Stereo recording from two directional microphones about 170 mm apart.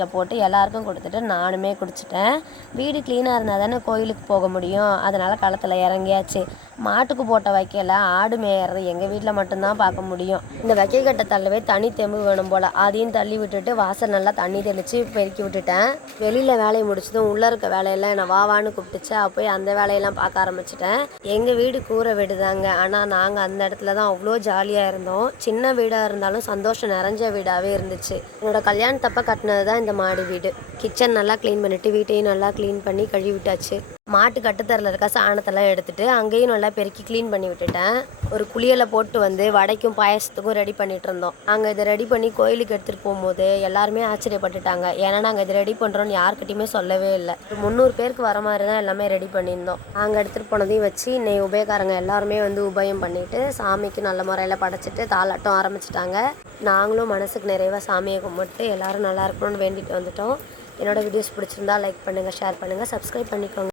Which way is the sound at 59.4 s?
25° left (ahead or behind).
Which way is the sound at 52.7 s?
25° left (ahead or behind).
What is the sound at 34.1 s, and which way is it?
A woman's voice, 40° left (ahead or behind).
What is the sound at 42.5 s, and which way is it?
A woman's voice, 45° left (ahead or behind).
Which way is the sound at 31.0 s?
50° left (ahead or behind).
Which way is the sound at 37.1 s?
25° left (ahead or behind).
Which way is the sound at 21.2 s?
35° left (ahead or behind).